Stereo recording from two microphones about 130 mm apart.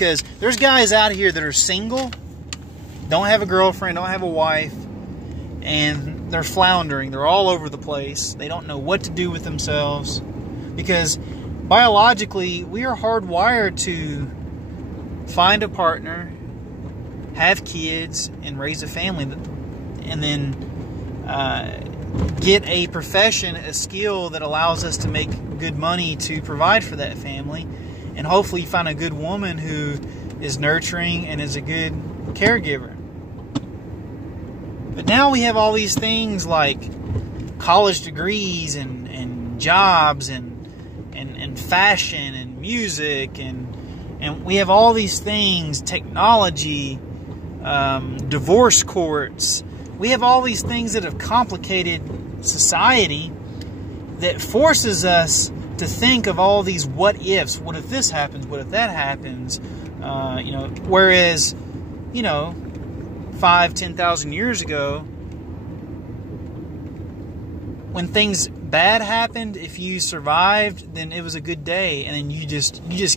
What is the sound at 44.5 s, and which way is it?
Speech, 25° left (ahead or behind).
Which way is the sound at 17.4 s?
20° left (ahead or behind).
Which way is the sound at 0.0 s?
30° left (ahead or behind).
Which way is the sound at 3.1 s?
30° left (ahead or behind).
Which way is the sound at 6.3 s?
25° left (ahead or behind).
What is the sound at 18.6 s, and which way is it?
Speech, 20° left (ahead or behind).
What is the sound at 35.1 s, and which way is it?
Speech, 20° left (ahead or behind).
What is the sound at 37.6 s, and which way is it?
Speech, 20° left (ahead or behind).